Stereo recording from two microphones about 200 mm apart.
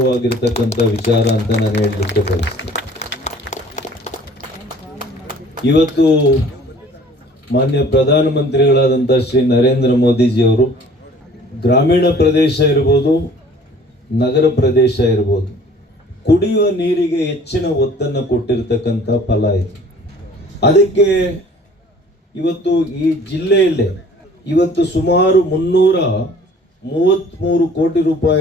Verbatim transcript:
ವಾಗಿರ್ತಕ್ಕಂಥ ವಿಚಾರ ಅಂತ ನಾನು ಹೇಳಲಿಕ್ಕೆ ಬಯಸ್ತೀನಿ. ಇವತ್ತು ಮಾನ್ಯ ಪ್ರಧಾನಮಂತ್ರಿಗಳಾದಂಥ ಶ್ರೀ ನರೇಂದ್ರ ಮೋದಿಜಿಯವರು ಗ್ರಾಮೀಣ ಪ್ರದೇಶ ಇರ್ಬೋದು, ನಗರ ಪ್ರದೇಶ ಇರ್ಬೋದು, ಕುಡಿಯುವ ನೀರಿಗೆ ಹೆಚ್ಚಿನ ಒತ್ತನ್ನು ಕೊಟ್ಟಿರ್ತಕ್ಕಂಥ ಫಲ ಇದೆ. ಅದಕ್ಕೆ ಇವತ್ತು ಈ ಜಿಲ್ಲೆಯಲ್ಲೇ ಇವತ್ತು ಸುಮಾರು ಮುನ್ನೂರ ಮೂವತ್ತ್ಮೂರು ಕೋಟಿ ರೂಪಾಯಿ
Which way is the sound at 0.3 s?
55° left (ahead or behind).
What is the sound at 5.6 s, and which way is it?
Speech, 55° left (ahead or behind).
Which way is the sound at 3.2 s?
35° left (ahead or behind).